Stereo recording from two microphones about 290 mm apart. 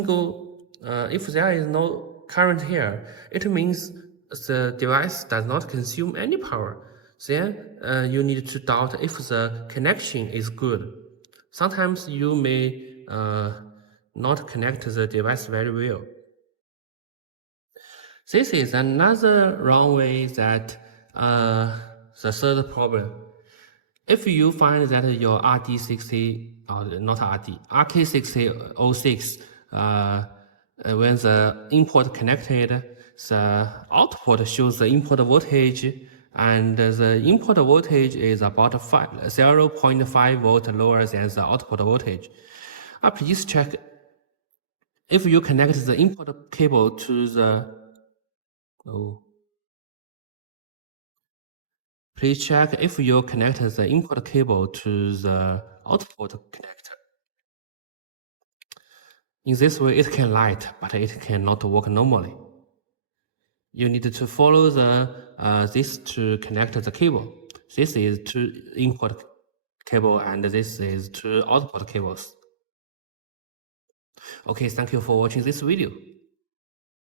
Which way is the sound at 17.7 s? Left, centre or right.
Right.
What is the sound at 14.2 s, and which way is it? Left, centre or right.
Speech, centre.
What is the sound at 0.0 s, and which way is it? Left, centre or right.
Speech, centre.